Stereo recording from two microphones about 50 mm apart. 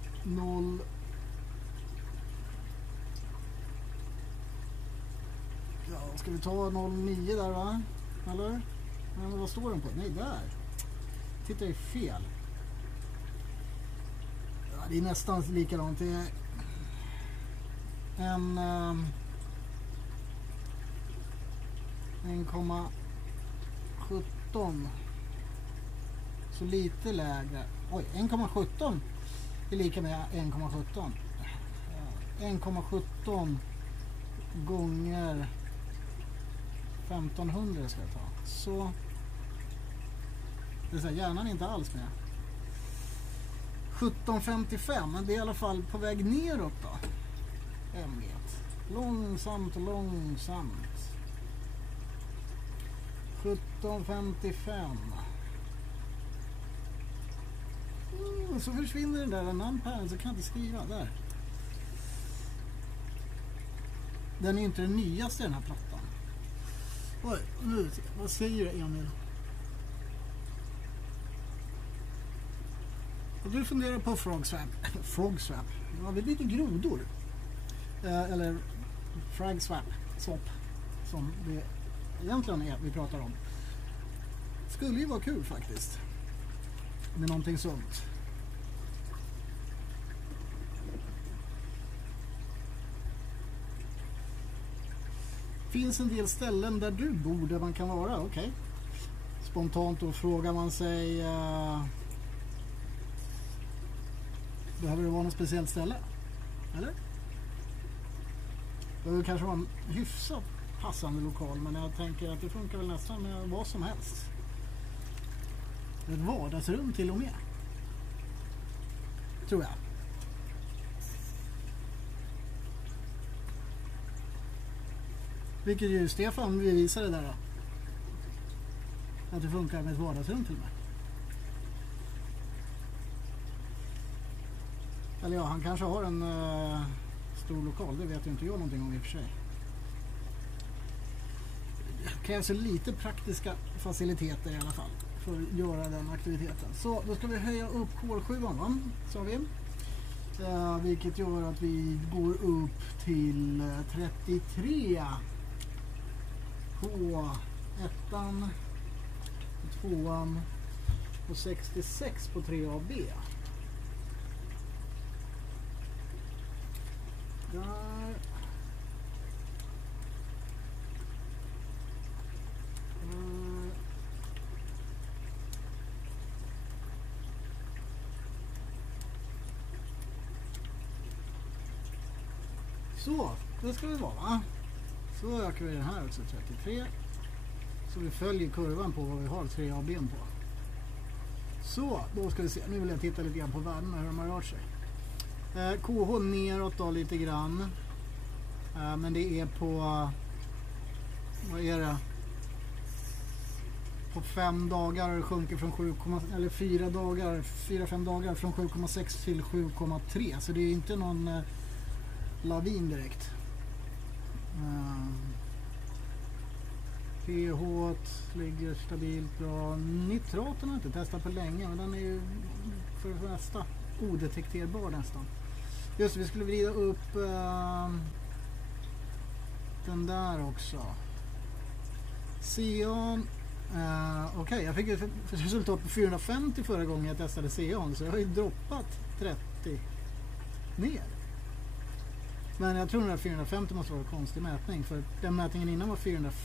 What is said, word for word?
noll ja, ska vi ta noll nio där va? Eller? Men vad står den på? Nej, där. Tittar jag fel. Ja, det är nästan likadant. Det är en um, en komma sjutton. Så lite lägre. Oj, en komma sjutton är lika med en komma sjutton. en komma sjutton gånger femtonhundra ska jag ta. Så det är så här, hjärnan är inte alls med. sjutton femtiofem, men det är i alla fall på väg neråt då. M G. Långsamt och långsamt. sjutton femtiofem. Mm, så försvinner den där namnpärlen så kan jag inte skriva där. Den är inte den nyaste den här plattan. Oj, nu, vad säger du Emil? Och du funderar på Frogswap. Frogswap. Ja, det är lite grodor. Eh, eller Fragswap. Swap. Som det egentligen är vi pratar om. Skulle ju vara kul faktiskt. Med någonting sånt. Finns en del ställen där du bor där man kan vara, okej. Okay. Spontant då frågar man sig uh, behöver det vara något speciellt ställe? Eller? Det behöver kanske vara en hyfsat passande lokal, men jag tänker att det funkar väl nästan med vad som helst. Ett vardagsrum till och med. Tror jag. Vilket ju Stefan visade där då. Att det funkar med ett vardagsrum till mig. Eller ja, han kanske har en uh, stor lokal. Det vet inte jag någonting om i och för sig. Det krävs lite praktiska faciliteter i alla fall. För att göra den aktiviteten. Så då ska vi höja upp K sju va? Så vi. Uh, vilket gör att vi går upp till uh, trettiotre. På ettan, tvåan och sextiosex på tre A B. Där. Där. Så, det ska vi vara va? Så ökar vi den här också, trettiotre. Så vi följer kurvan på vad vi har tre A ben på. Så, då ska vi se. Nu vill jag titta lite grann på värdena, hur de har rört sig. Eh, K H neråt då lite grann. Eh, men det är på... Vad är det? På fem dagar sjunker från sju, eller fyra dagar, fyra fem dagar från sju komma sex till sju komma tre. Så det är inte någon eh, lavin direkt. Uh, pH ligger stabilt bra. Nitraten har jag inte testat på länge, men den är ju för det mesta odetekterbar nästan. Just det, vi skulle vrida upp uh, den där också. C A N uh, okej, okay, jag fick ett resultat på fyrahundrafemtio förra gången jag testade C A N, så jag har ju droppat trettio ner. Men jag tror att fyrahundrafemtio måste vara en konstig mätning, för den mätningen innan var fyrahundrafemtio.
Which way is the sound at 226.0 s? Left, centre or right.
Left.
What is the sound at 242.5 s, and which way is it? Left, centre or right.
Speech, centre.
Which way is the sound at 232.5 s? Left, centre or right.
Left.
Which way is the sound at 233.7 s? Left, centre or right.
Centre.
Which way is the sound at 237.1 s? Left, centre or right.
Centre.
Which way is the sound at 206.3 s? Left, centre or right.
Centre.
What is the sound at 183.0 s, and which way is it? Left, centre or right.
Speech, left.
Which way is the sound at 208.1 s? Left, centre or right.
Centre.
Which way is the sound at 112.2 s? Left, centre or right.
Centre.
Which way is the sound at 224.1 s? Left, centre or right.
Centre.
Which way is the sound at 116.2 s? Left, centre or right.
Centre.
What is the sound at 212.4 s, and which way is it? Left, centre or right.
Speech, centre.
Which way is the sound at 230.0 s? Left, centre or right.
Left.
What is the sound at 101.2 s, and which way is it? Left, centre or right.
Speech, centre.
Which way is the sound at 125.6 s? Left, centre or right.
Centre.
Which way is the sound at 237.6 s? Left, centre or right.
Centre.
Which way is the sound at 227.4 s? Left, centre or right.
Centre.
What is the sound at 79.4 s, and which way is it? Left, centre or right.
Speech, centre.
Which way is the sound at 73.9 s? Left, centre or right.
Centre.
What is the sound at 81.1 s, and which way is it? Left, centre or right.
Speech, centre.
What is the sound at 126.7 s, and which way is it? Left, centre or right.
Speech, centre.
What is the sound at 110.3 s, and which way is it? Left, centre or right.
Speech, centre.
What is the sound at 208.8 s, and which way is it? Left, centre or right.
Speech, centre.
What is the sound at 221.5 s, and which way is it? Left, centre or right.
Speech, centre.